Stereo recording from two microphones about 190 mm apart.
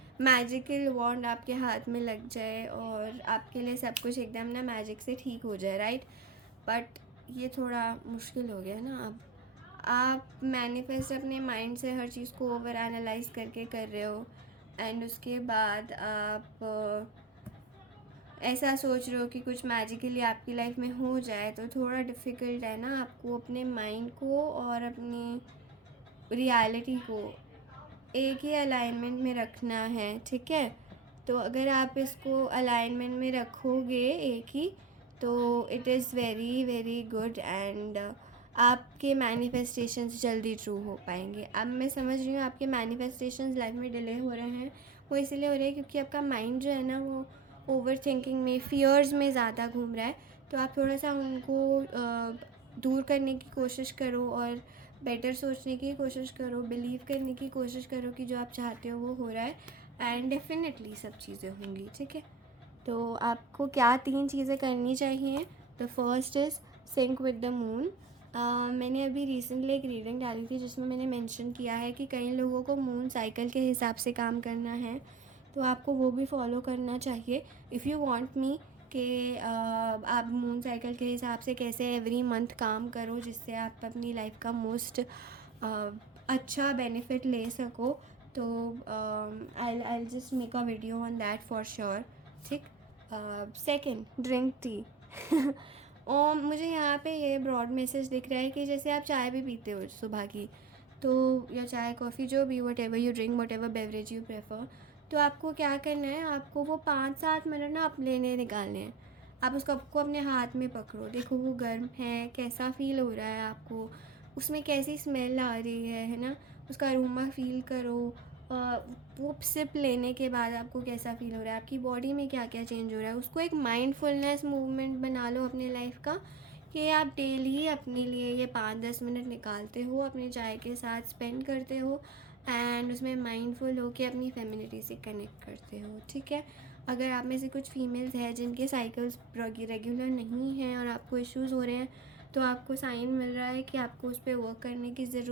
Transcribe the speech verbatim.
Magical वॉन्ड आपके हाथ में लग जाए और आपके लिए सब कुछ एकदम ना मैजिक से ठीक हो जाए, राइट। बट ये थोड़ा मुश्किल हो गया ना। अब आप मैनिफेस्ट अपने माइंड से हर चीज़ को ओवर एनालाइज करके कर रहे हो एंड उसके बाद आप ऐसा सोच रहे हो कि कुछ मैजिकली आपकी लाइफ में हो जाए, तो थोड़ा डिफ़िकल्ट है ना आपको अपने माइंड को और अपनी रियलिटी को एक ही अलाइनमेंट में रखना है, ठीक है। तो अगर आप इसको अलाइनमेंट में रखोगे एक ही, तो it is very very good and आपके मैनिफेस्टेशंस जल्दी ट्रू हो पाएंगे। अब मैं समझ रही हूँ आपके मैनिफेस्टेशंस लाइफ में डिले हो रहे हैं, वो इसलिए हो रहे हैं क्योंकि आपका माइंड जो है ना वो ओवर थिंकिंग में, फियर्स में ज़्यादा घूम रहा है। तो आप थोड़ा सा उनको आ, दूर करने की कोशिश करो और बेटर सोचने की कोशिश करो, बिलीव करने की कोशिश करो कि जो आप चाहते हो वो हो रहा है एंड डेफिनेटली सब चीज़ें होंगी, ठीक है। तो आपको क्या तीन चीज़ें करनी चाहिए। The first is sync with the moon. मैंने अभी रिसेंटली एक रीडिंग डाली थी जिसमें मैंने मेंशन किया है कि कई लोगों को मून साइकिल के हिसाब से काम करना है, तो आपको वो भी फॉलो करना चाहिए। इफ़ यू वांट मी कि आप मून साइकिल के हिसाब से कैसे एवरी मंथ काम करो जिससे आप अपनी लाइफ का मोस्ट अच्छा बेनिफिट ले सको, तो आई I just make a video on that for sure, ठीक। Second, drink tea. और मुझे यहाँ पे ये ब्रॉड मैसेज दिख रहा है कि जैसे आप चाय भी पीते हो सुबह की, तो या चाय कॉफ़ी जो भी, what ever you drink, what ever beverage you prefer, तो आपको क्या करना है, आपको वो पाँच सात मिनट ना अपने लिए निकालने हैं। आप उस कप को अपने हाथ में पकड़ो, देखो वो गर्म है, कैसा फ़ील हो रहा है आपको, उसमें कैसी स्मेल आ रही है है ना, उसका अरोमा फ़ील करो। वो सिप लेने के बाद आपको कैसा फ़ील हो रहा है, आपकी बॉडी में क्या क्या चेंज हो रहा है, उसको एक माइंडफुलनेस मूवमेंट बना लो अपने लाइफ का कि आप डेली अपने लिए ये पाँच दस मिनट निकालते हो, अपने चाय के साथ स्पेंड करते हो एंड उसमें माइंडफुल हो के अपनी फेमिनिटी से कनेक्ट करते हो, ठीक है। अगर आप में से कुछ फीमेल्स हैं जिनके साइकिल्स रेगुलर नहीं हैं और आपको इश्यूज़ हो रहे हैं, तो आपको साइन मिल रहा है कि आपको उस पर वर्क करने की ज़रूरत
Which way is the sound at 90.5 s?
40° right (ahead or behind).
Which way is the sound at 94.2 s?
15° right (ahead or behind).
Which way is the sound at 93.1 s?
40° right (ahead or behind).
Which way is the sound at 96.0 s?
40° right (ahead or behind).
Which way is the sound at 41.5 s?
45° right (ahead or behind).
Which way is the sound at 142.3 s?
60° right (ahead or behind).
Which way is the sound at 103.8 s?
45° right (ahead or behind).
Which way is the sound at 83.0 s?
40° right (ahead or behind).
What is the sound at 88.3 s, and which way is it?
A woman's voice, 50° right (ahead or behind).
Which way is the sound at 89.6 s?
25° right (ahead or behind).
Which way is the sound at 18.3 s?
50° right (ahead or behind).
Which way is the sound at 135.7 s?
50° right (ahead or behind).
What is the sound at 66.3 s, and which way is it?
A woman's voice, 20° right (ahead or behind).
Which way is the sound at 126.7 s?
55° right (ahead or behind).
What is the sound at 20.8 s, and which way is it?
A woman's voice, 50° right (ahead or behind).